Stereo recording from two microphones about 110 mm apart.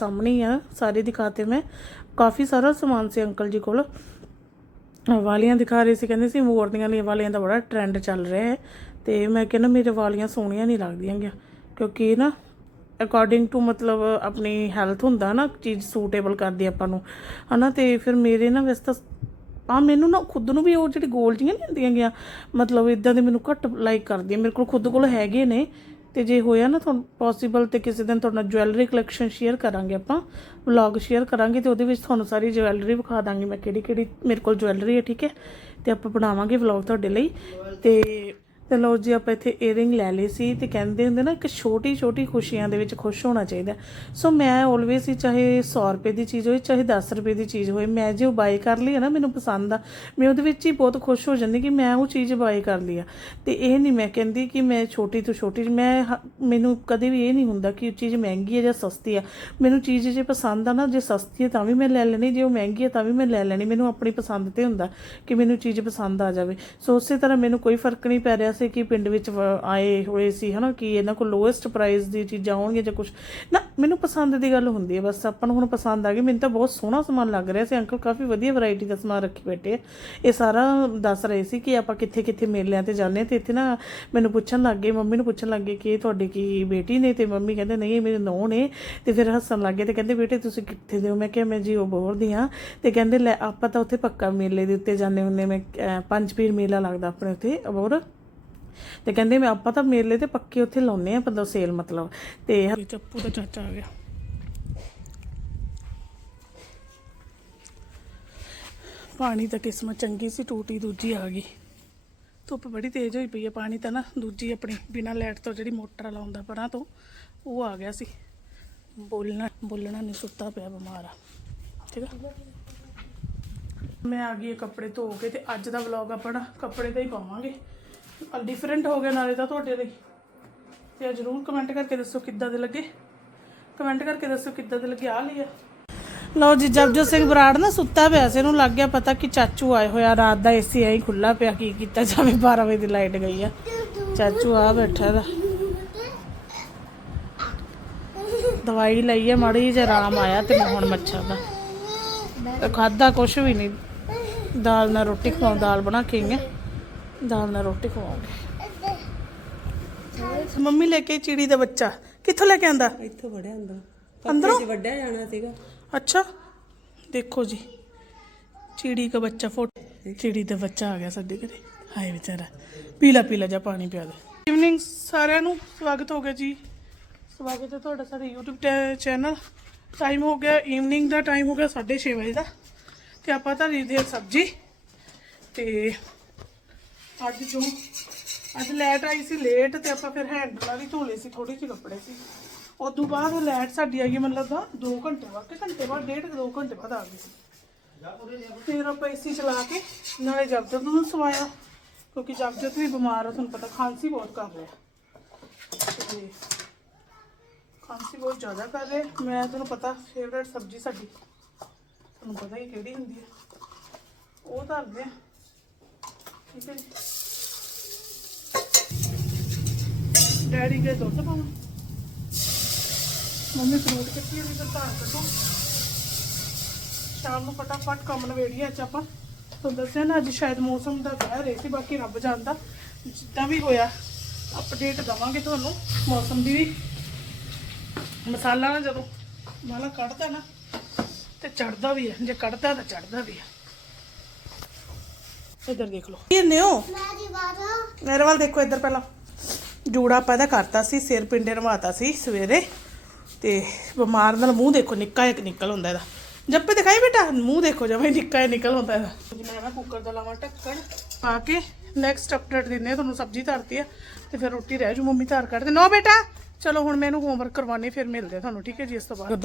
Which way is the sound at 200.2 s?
10° right (ahead or behind).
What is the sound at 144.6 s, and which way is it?
Speech, 60° left (ahead or behind).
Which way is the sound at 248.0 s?
35° right (ahead or behind).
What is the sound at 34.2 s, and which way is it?
A woman's voice, 10° right (ahead or behind).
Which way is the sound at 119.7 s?
10° left (ahead or behind).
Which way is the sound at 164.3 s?
15° right (ahead or behind).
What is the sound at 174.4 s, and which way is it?
Speech, centre (ahead or behind).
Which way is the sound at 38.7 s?
10° right (ahead or behind).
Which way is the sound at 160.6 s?
5° right (ahead or behind).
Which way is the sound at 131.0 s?
5° left (ahead or behind).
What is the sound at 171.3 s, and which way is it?
A woman's voice, 35° right (ahead or behind).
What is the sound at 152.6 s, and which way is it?
A woman's voice, 15° right (ahead or behind).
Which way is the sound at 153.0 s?
5° right (ahead or behind).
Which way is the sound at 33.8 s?
30° right (ahead or behind).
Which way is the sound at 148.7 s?
15° left (ahead or behind).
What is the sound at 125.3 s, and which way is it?
Speech, centre (ahead or behind).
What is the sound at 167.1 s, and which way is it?
Speech, 5° left (ahead or behind).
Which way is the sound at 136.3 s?
15° left (ahead or behind).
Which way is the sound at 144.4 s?
40° left (ahead or behind).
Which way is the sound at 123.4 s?
15° right (ahead or behind).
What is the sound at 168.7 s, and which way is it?
Speech, 5° left (ahead or behind).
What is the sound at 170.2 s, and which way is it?
A man's voice, 10° right (ahead or behind).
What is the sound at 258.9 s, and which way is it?
Speech, centre (ahead or behind).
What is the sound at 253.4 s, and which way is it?
Speech, 25° right (ahead or behind).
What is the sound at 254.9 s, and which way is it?
Speech, 5° right (ahead or behind).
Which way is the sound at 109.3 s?
20° right (ahead or behind).